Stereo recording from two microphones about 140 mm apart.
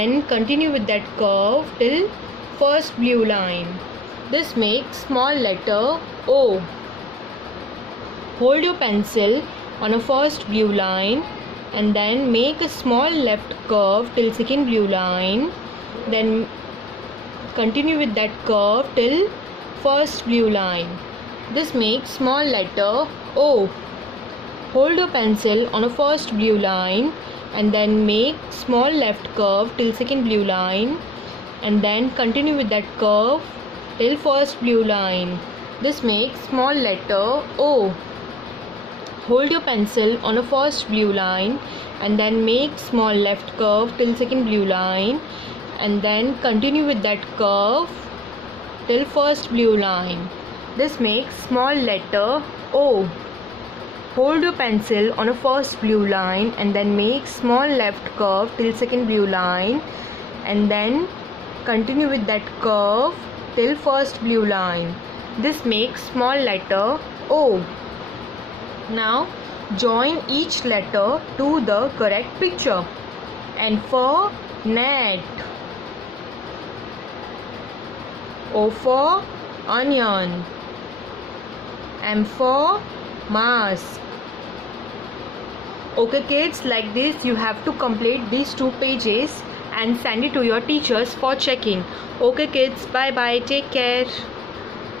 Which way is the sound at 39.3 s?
35° right (ahead or behind).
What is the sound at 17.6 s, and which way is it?
Speech, 50° right (ahead or behind).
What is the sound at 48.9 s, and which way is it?
Speech, 40° right (ahead or behind).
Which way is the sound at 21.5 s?
35° right (ahead or behind).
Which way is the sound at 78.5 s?
25° right (ahead or behind).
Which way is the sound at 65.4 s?
15° right (ahead or behind).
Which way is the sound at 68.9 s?
30° right (ahead or behind).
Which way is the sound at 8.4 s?
45° right (ahead or behind).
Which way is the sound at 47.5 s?
40° right (ahead or behind).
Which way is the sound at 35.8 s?
30° right (ahead or behind).